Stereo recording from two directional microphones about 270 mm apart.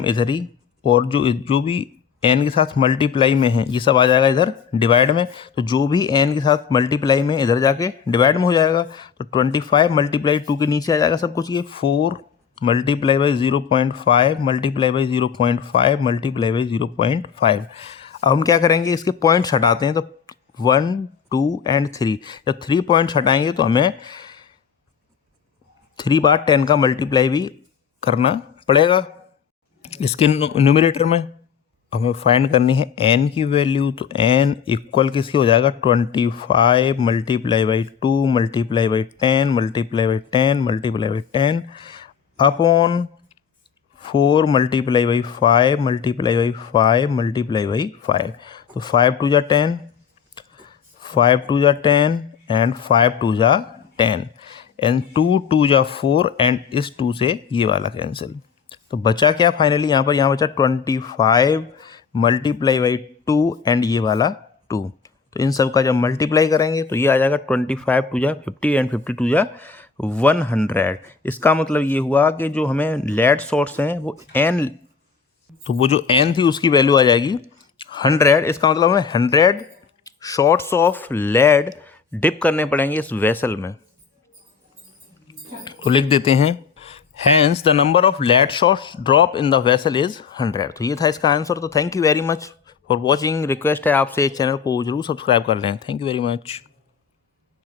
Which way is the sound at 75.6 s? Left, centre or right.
Left.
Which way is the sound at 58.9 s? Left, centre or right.
Centre.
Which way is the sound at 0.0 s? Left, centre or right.
Centre.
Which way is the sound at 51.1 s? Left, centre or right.
Centre.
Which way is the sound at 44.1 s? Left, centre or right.
Centre.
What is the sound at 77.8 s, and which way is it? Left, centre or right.
Whispering, centre.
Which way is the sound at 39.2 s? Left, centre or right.
Centre.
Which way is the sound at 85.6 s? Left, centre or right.
Centre.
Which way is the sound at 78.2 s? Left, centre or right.
Centre.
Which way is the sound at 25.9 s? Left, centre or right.
Centre.